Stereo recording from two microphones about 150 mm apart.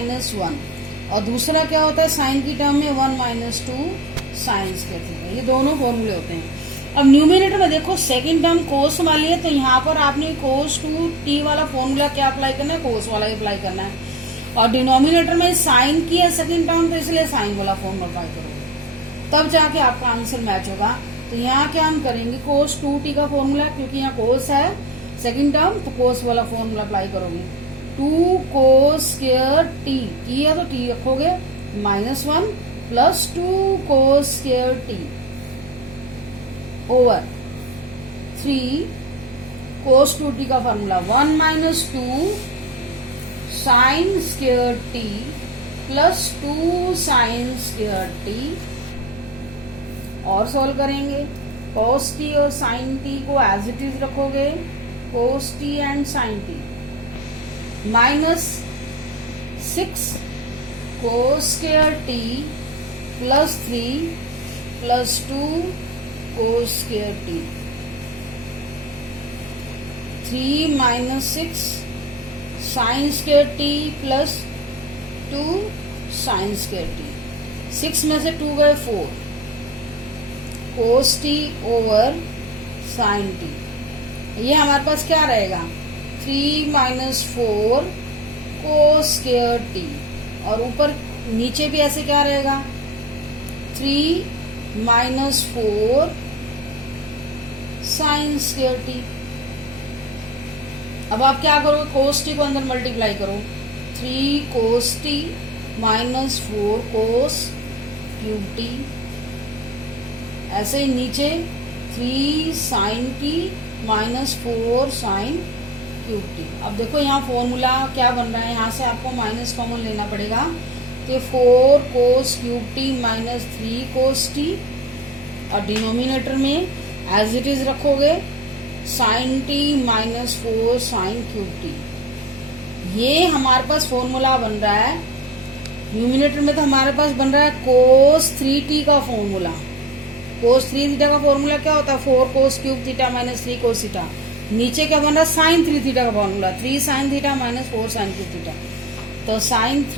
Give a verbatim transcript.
Minus one, और दूसरा क्या होता है साइन की टर्म में one minus two sine square theta. ये दोनों फॉर्मूले होते हैं। अब न्यूमिनेटर में देखो सेकंड टर्म कोस वाली है, तो यहाँ पर आपने कोस टू टी वाला फॉर्मूला क्या अप्लाई करना है, कोस वाला ही अप्लाई करना है। और डिनोमिनेटर में साइन की है सेकंड टर्म, तो इसलिए साइन वाला फॉर्मूला अप्लाई करोगे, तब जाके आपका आंसर मैच होगा। तो यहाँ क्या हम करेंगे, कोस टू टी का फॉर्मूला, क्योंकि यहाँ कोस है सेकंड टर्म, तो कोस वाला फॉर्मूला अप्लाई करोगे। टू कोस स्क्वायर टी की है तो टी रखोगे minus one plus two cos square T over three cos to T का formula one minus two sine square T plus two sine square T. और solve करेंगे, cos t और sign T को as it is रखोगे, cos t and sign T minus six cos square T plus three plus two cos square T. Three minus six sine square T plus two sine square T. Six में से to गए four, cos t over sign T. ये हमारे पास क्या रहेगा, three minus four cos square T, और ऊपर नीचे भी ऐसे क्या रहेगा, three minus four sine square T. अब आप क्या करो, कोस टी को अंदर मल्टीप्लाई करो, three cos t minus four cos cube T. ऐसे ही नीचे three sign T minus four sine cube T. अब देखो यहाँ फॉर्मूला क्या बन रहा है, यहाँ से आपको माइनस कॉमन लेना पड़ेगा, तो four cos cube T minus three cos t, और डिनोमिनेटर में एज इट इज रखोगे sign T minus four sine cube T. ये हमारे पास फॉर्मूला बन रहा है। न्यूमिनेटर में तो हमारे पास बन रहा है कोस थ्री टी का फॉर्मूला। कोस थ्री थीटा का फॉर्मूला क्या होता है, four cos cube theta minus three cos theta. नीचे क्या बन रहा है, साइन थ्री थीटा का formula, three sine theta minus four sine cube theta. तो साइन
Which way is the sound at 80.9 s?
55° right (ahead or behind).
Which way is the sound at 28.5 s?
50° right (ahead or behind).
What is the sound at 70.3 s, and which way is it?
A woman's voice, 55° right (ahead or behind).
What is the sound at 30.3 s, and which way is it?
A woman's voice, 55° right (ahead or behind).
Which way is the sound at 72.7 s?
55° right (ahead or behind).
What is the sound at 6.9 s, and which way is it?
A woman's voice, 60° right (ahead or behind).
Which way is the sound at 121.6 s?
65° right (ahead or behind).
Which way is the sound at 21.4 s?
60° right (ahead or behind).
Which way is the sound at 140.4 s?
65° right (ahead or behind).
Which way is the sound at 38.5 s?
55° right (ahead or behind).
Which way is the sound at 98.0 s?
60° right (ahead or behind).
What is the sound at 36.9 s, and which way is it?
A woman's voice, 55° right (ahead or behind).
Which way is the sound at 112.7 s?
55° right (ahead or behind).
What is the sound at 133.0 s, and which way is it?
Speech, 55° right (ahead or behind).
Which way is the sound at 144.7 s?
65° right (ahead or behind).